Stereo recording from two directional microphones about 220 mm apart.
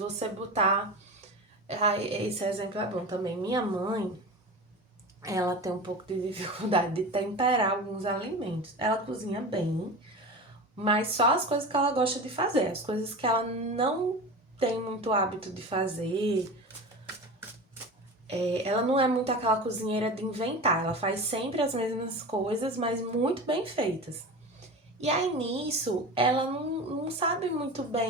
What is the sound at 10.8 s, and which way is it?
A woman's voice, 25° right (ahead or behind).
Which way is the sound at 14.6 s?
25° right (ahead or behind).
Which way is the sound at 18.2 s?
30° right (ahead or behind).